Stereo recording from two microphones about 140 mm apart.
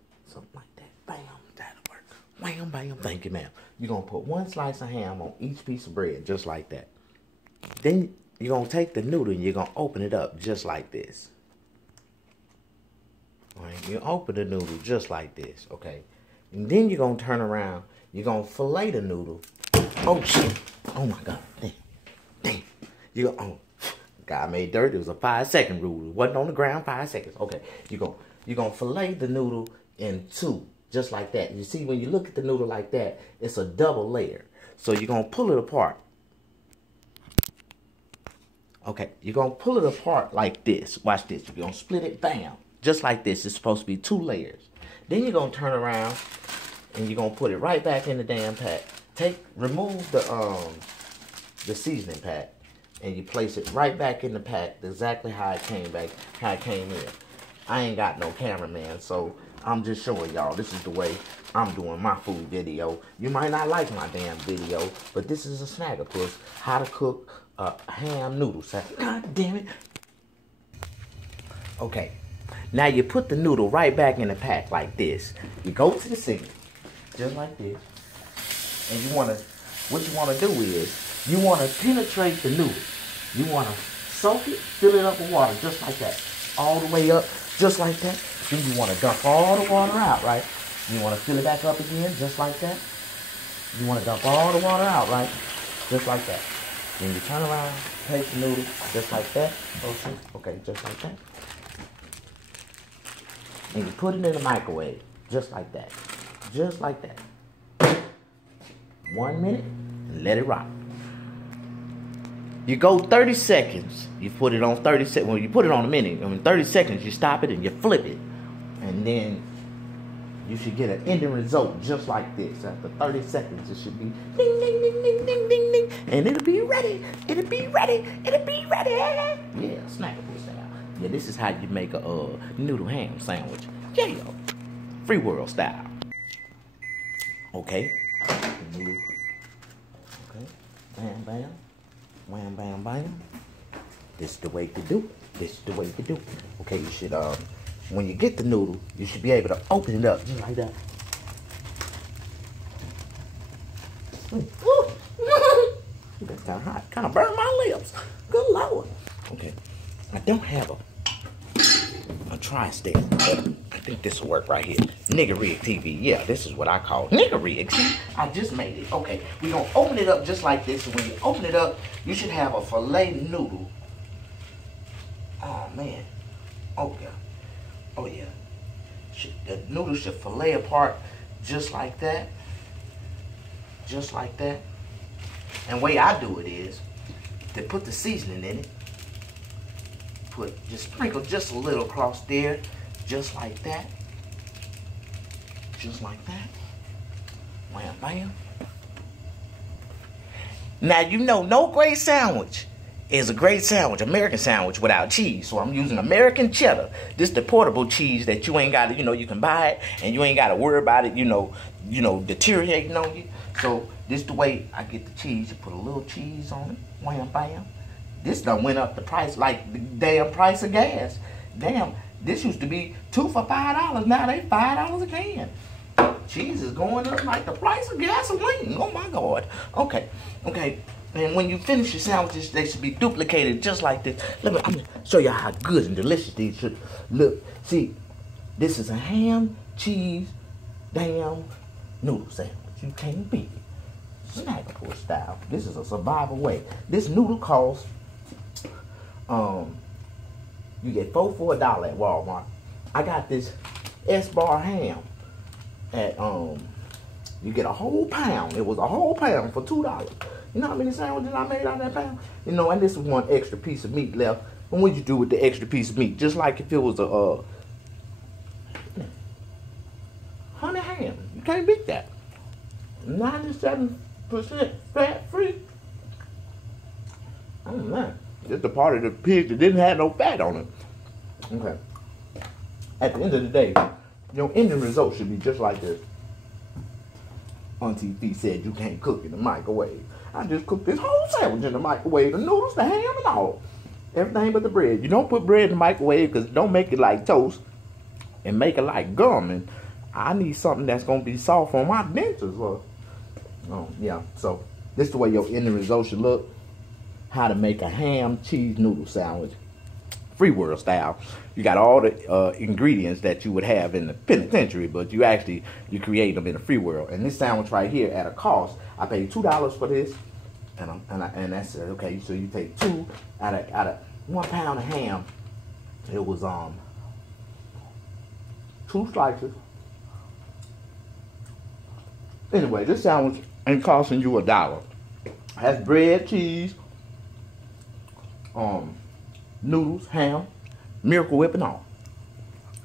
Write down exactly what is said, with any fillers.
Something like that. Bam, that'll work. Wham, bam. Thank you, ma'am. You're going to put one slice of ham on each piece of bread, just like that. Then you're going to take the noodle and you're going to open it up just like this. All right, you open the noodle just like this, okay? And then you're going to turn around. You're going to fillet the noodle. Oh, shit. Oh, my God. Damn. Damn. You're going to... Oh. God made dirt. It was a five-second rule. It wasn't on the ground five seconds. Okay. You're going you're gonna fillet the noodle in two, just like that. You see, when you look at the noodle like that, it's a double layer. So you're going to pull it apart. Okay. You're going to pull it apart like this. Watch this. You're going to split it. Bam. Just like this. It's supposed to be two layers. Then you're going to turn around and you're going to put it right back in the damn pack. Take, remove the, um, the seasoning pack. And you place it right back in the pack, exactly how it came back, how it came in. I ain't got no cameraman, so I'm just showing y'all. This is the way I'm doing my food video. You might not like my damn video, but this is a Snagglepuss, how to cook a ham noodle salad. God damn it. Okay, now you put the noodle right back in the pack like this. You go to the sink, just like this. And you wanna, what you wanna do is, you want to penetrate the noodle. You want to soak it, fill it up with water, just like that. All the way up, just like that. Then you want to dump all the water out, right? You want to fill it back up again, just like that. You want to dump all the water out, right? Just like that. Then you turn around, take the noodle, just like that. Okay, just like that. And you put it in the microwave, just like that. Just like that. One minute, and let it rock. You go thirty seconds. You put it on thirty seconds. Well, you put it on a minute. I mean, thirty seconds, you stop it and you flip it. And then you should get an ending result just like this. After thirty seconds, it should be ding, ding, ding, ding, ding, ding, ding. And it'll be ready. It'll be ready. It'll be ready. Yeah, Snagglepuss style. Yeah, this is how you make a uh, noodle ham sandwich. Yeah, yo. Free world style. Okay. Noodle. Okay. Bam, bam. Wham, bam, bam. This is the way to do it. This is the way to do it. Okay, you should, um, when you get the noodle, you should be able to open it up just like that. Ooh. That's kind of hot. Kind of burned my lips. Good Lord. Okay. I don't have a, a tri-stick. I think this will work right here. Nigga Rig T V. Yeah, this is what I call Nigga Rig. See, I just made it. Okay, we're going to open it up just like this. And when you open it up, you should have a filet noodle Oh man. Oh yeah. Oh yeah. The noodles should fillet apart just like that. Just like that. And the way I do it is to put the seasoning in it. Put just sprinkle just a little across there. Just like that. Just like that. Wham, bam. Now you know no great sandwich is a great sandwich, American sandwich without cheese. So I'm using American cheddar. This is the portable cheese that you ain't got to, you know, you can buy it and you ain't got to worry about it, you know, you know, deteriorating on you. So this is the way I get the cheese. You put a little cheese on it. Wham, bam. This done went up the price like the damn price of gas. Damn, this used to be two for five dollars. Now they five dollars a can. Cheese is going up like the price of gasoline. Oh my God. Okay, okay. And when you finish your sandwiches, they should be duplicated just like this. Let me, I'm gonna show you how good and delicious these should look. See, this is a ham, cheese, damn noodle sandwich. You can't beat it. Singapore style. This is a survival way. This noodle costs, um, you get four for a dollar at Walmart. I got this S-bar ham at, um, you get a whole pound. It was a whole pound for two dollars. You know how many sandwiches I made out of that pound? You know, and this was one extra piece of meat left. And what you do with the extra piece of meat? Just like if it was a uh, honey ham. You can't beat that. ninety-seven percent fat free. Oh man. It's the part of the pig that didn't have no fat on it. Okay. At the end of the day, your ending result should be just like this. Auntie Fee said you can't cook in the microwave. I just cooked this whole sandwich in the microwave. The noodles, the ham, and all. Everything but the bread. You don't put bread in the microwave because don't make it like toast and make it like gum. And I need something that's going to be soft on my dentures. Look. Oh, yeah. So this is the way your ending result should look. How to make a ham cheese noodle sandwich. Free world style. You got all the uh, ingredients that you would have in the penitentiary, but you actually, you create them in the free world. And this sandwich right here at a cost, I paid two dollars for this, and I'm, and, I, and that's it. Okay, so you take two out of, out of one pound of ham. It was um two slices. Anyway, this sandwich ain't costing you a dollar. It has bread, cheese, um, noodles, ham, Miracle Whip and all.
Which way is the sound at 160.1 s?
65° left (ahead or behind).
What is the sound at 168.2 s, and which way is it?
Speech, 5° left (ahead or behind).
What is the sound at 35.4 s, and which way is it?
Speech, 15° left (ahead or behind).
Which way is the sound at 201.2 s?
30° left (ahead or behind).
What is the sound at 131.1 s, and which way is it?
A man's voice, 10° left (ahead or behind).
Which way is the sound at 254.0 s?
20° left (ahead or behind).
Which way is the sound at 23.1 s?
20° left (ahead or behind).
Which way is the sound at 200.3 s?
30° left (ahead or behind).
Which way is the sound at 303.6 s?
20° left (ahead or behind).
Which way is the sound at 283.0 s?
25° left (ahead or behind).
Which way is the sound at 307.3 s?
30° left (ahead or behind).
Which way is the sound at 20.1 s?
10° right (ahead or behind).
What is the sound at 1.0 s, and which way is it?
Whispering, 30° left (ahead or behind).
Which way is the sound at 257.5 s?
20° left (ahead or behind).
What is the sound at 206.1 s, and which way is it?
Speech, 35° left (ahead or behind).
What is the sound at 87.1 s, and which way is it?
Speech, 20° left (ahead or behind).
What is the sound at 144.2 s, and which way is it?
Speech, 20° left (ahead or behind).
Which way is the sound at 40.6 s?
15° left (ahead or behind).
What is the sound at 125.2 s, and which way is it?
A woman's voice, centre (ahead or behind).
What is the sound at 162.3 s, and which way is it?
Speech, 50° left (ahead or behind).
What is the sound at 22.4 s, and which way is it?
Cough, 30° left (ahead or behind).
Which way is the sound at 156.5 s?
25° left (ahead or behind).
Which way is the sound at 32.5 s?
20° left (ahead or behind).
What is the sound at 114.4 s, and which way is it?
A man's voice, 10° left (ahead or behind).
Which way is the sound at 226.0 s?
Centre (ahead or behind).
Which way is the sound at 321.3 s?
15° left (ahead or behind).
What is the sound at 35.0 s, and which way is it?
Speech, centre (ahead or behind).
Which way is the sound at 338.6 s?
10° left (ahead or behind).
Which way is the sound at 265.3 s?
Centre (ahead or behind).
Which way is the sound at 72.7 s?
Centre (ahead or behind).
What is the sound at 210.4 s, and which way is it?
Speech, 20° left (ahead or behind).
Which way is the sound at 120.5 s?
20° left (ahead or behind).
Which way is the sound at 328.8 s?
15° left (ahead or behind).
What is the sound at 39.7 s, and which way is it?
Speech, 15° right (ahead or behind).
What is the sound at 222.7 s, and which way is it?
Speech, 10° right (ahead or behind).